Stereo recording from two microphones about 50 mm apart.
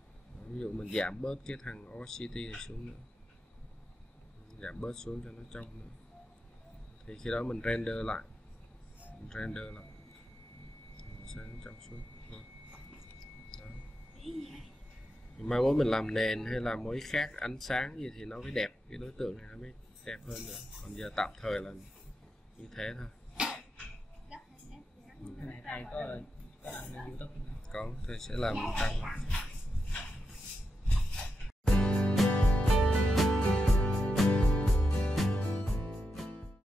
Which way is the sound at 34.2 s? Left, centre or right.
Centre.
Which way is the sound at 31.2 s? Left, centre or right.
Centre.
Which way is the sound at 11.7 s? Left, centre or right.
Left.